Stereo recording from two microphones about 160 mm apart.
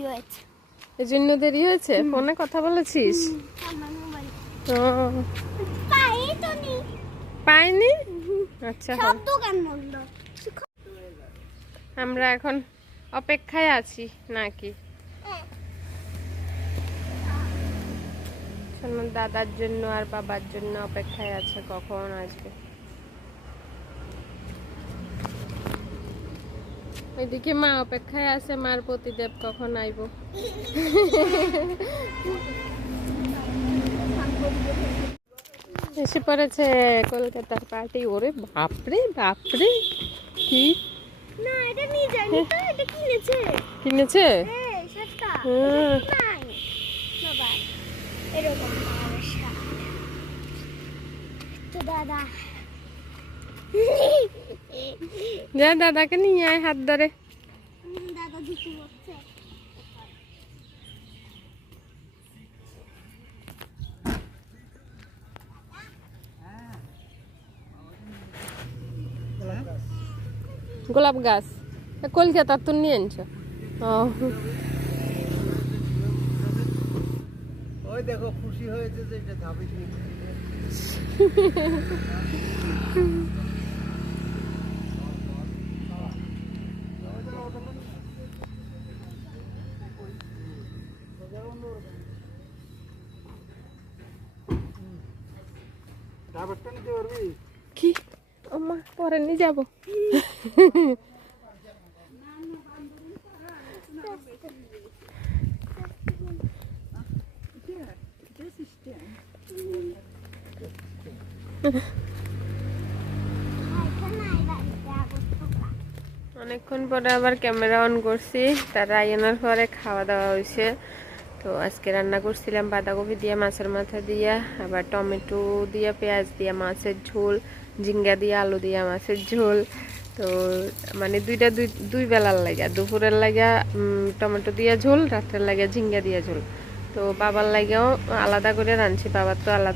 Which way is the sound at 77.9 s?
10° left (ahead or behind).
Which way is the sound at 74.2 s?
90° right.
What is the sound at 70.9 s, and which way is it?
Speech, 35° right (ahead or behind).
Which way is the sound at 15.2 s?
25° left (ahead or behind).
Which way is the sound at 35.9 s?
15° left (ahead or behind).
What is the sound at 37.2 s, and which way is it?
A woman's voice, 25° left (ahead or behind).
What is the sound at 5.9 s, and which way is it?
Children playing, 5° left (ahead or behind).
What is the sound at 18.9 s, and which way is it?
Speech, 15° right (ahead or behind).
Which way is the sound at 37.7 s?
15° left (ahead or behind).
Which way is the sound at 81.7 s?
90° right.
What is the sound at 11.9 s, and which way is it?
A woman's voice, 10° left (ahead or behind).